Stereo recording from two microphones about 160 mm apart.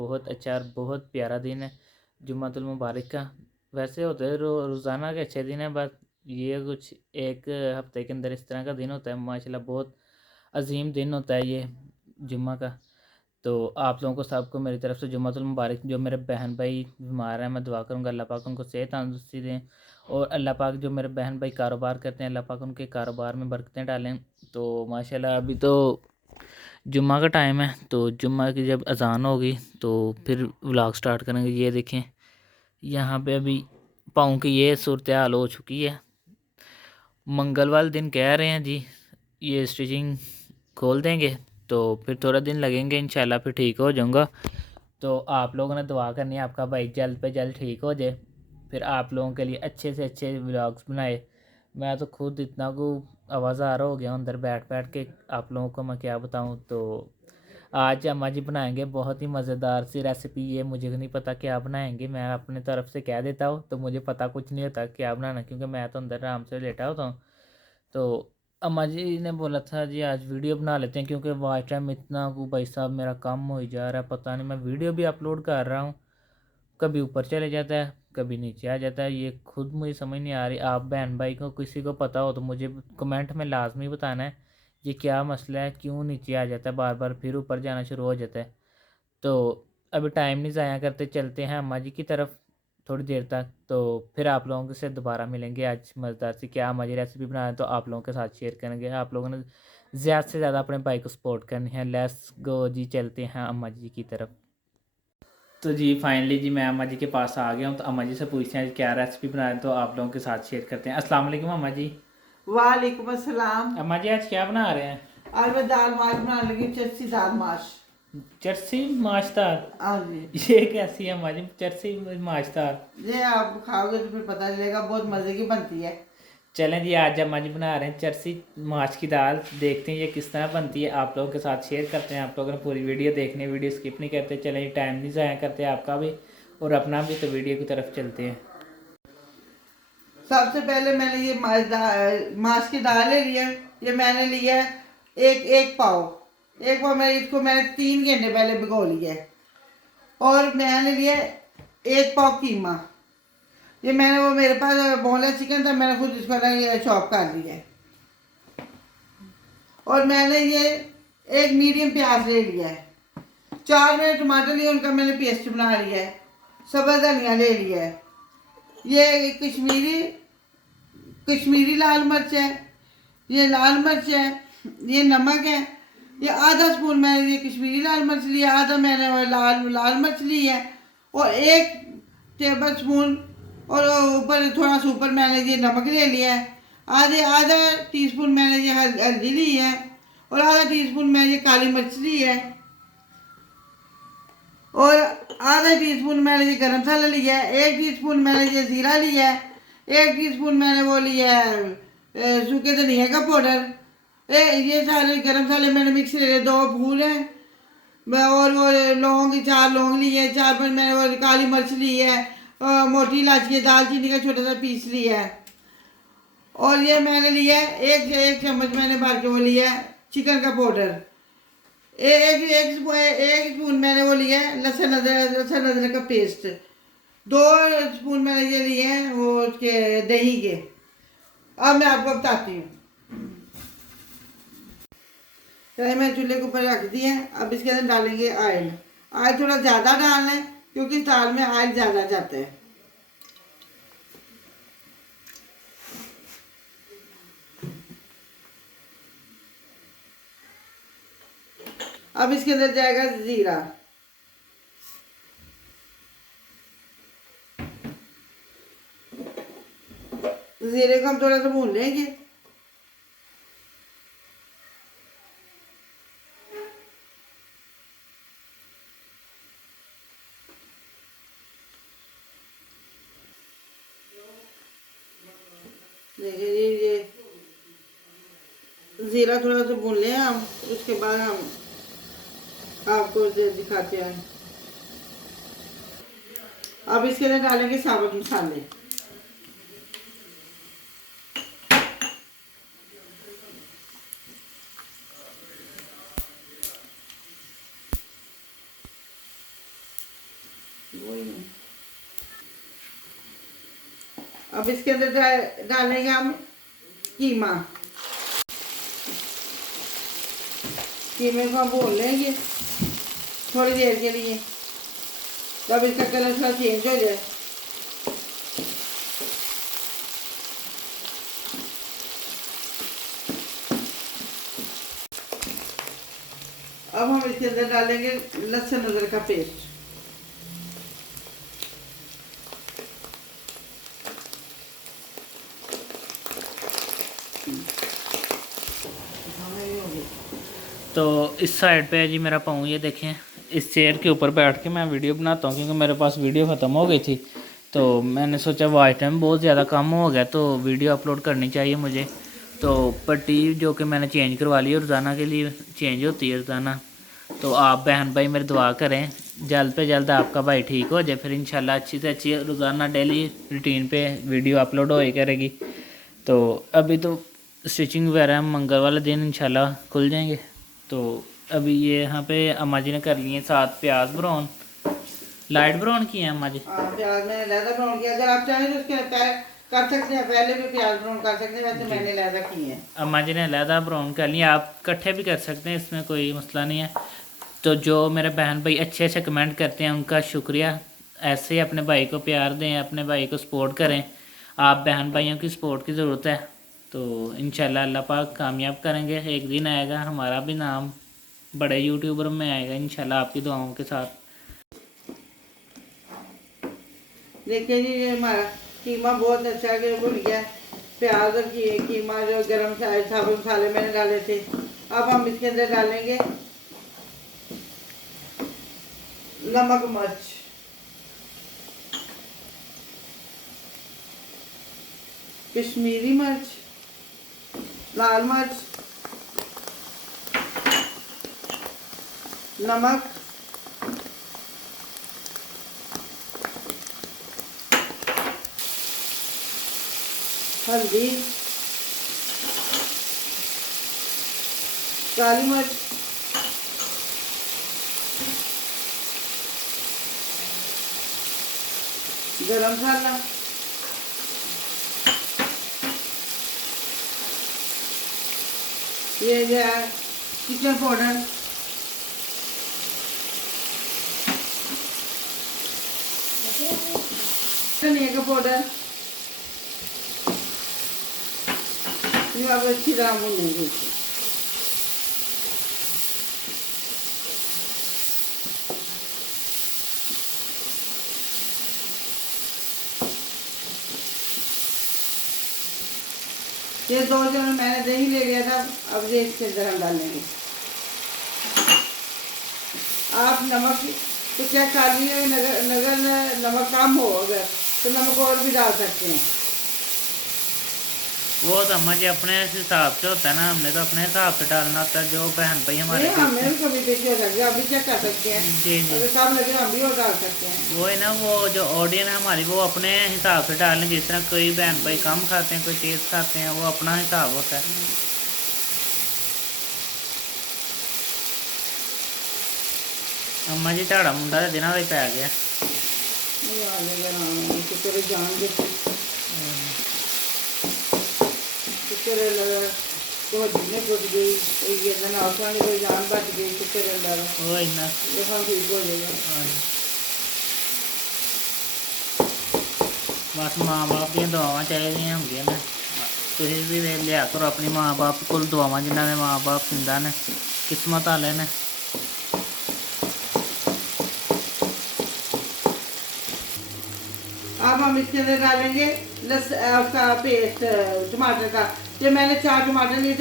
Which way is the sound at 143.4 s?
15° right (ahead or behind).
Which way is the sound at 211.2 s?
40° right (ahead or behind).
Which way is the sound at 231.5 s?
50° right (ahead or behind).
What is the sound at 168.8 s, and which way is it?
Speech, 25° right (ahead or behind).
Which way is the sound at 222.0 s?
50° right (ahead or behind).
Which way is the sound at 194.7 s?
10° right (ahead or behind).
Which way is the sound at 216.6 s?
45° right (ahead or behind).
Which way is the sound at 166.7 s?
25° right (ahead or behind).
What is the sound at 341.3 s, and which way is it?
Speech, 5° right (ahead or behind).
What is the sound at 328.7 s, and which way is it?
Speech, 45° right (ahead or behind).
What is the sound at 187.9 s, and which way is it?
Speech, 45° right (ahead or behind).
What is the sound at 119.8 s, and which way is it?
Speech, 25° right (ahead or behind).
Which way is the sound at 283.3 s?
30° right (ahead or behind).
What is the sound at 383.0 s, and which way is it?
A man's voice, centre (ahead or behind).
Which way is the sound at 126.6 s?
Centre (ahead or behind).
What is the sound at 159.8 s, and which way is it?
Speech, 25° right (ahead or behind).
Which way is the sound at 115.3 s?
40° right (ahead or behind).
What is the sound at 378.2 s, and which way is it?
A woman's voice, 35° right (ahead or behind).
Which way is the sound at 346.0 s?
40° right (ahead or behind).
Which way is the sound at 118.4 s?
5° right (ahead or behind).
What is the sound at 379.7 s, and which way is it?
A woman's voice, 40° right (ahead or behind).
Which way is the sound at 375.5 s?
5° left (ahead or behind).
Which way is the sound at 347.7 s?
15° right (ahead or behind).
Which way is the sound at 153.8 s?
15° right (ahead or behind).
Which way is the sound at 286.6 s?
35° right (ahead or behind).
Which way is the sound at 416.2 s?
30° right (ahead or behind).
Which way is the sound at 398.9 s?
Centre (ahead or behind).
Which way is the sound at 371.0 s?
10° left (ahead or behind).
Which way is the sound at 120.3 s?
5° right (ahead or behind).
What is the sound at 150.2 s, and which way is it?
Speech, 25° right (ahead or behind).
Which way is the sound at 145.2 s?
20° right (ahead or behind).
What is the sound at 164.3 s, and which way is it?
A man's voice, 35° right (ahead or behind).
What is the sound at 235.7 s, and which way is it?
A woman's voice, 35° right (ahead or behind).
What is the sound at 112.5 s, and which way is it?
Speech, 10° left (ahead or behind).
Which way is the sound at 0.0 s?
5° right (ahead or behind).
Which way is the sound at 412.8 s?
35° right (ahead or behind).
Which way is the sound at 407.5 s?
35° right (ahead or behind).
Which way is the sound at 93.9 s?
10° right (ahead or behind).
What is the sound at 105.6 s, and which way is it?
Speech, centre (ahead or behind).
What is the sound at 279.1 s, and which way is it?
A man's voice, 35° right (ahead or behind).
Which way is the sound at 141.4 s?
5° right (ahead or behind).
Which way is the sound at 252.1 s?
35° right (ahead or behind).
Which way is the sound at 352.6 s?
5° right (ahead or behind).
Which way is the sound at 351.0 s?
5° right (ahead or behind).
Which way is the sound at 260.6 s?
30° right (ahead or behind).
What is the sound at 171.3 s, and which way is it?
A man's voice, 25° right (ahead or behind).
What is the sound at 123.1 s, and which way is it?
Speech, 25° right (ahead or behind).